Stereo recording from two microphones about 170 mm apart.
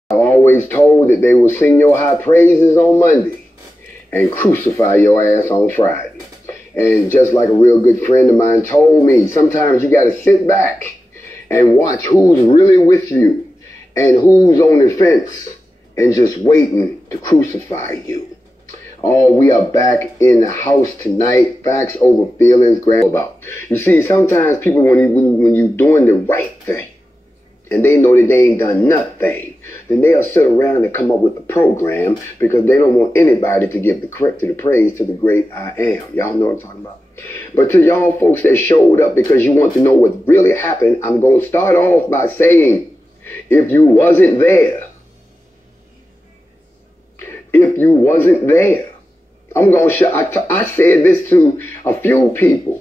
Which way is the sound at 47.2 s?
15° left (ahead or behind).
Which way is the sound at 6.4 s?
10° left (ahead or behind).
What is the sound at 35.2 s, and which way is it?
A man's voice, 15° left (ahead or behind).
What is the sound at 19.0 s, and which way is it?
Speech, 15° left (ahead or behind).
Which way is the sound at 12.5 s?
20° left (ahead or behind).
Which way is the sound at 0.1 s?
10° left (ahead or behind).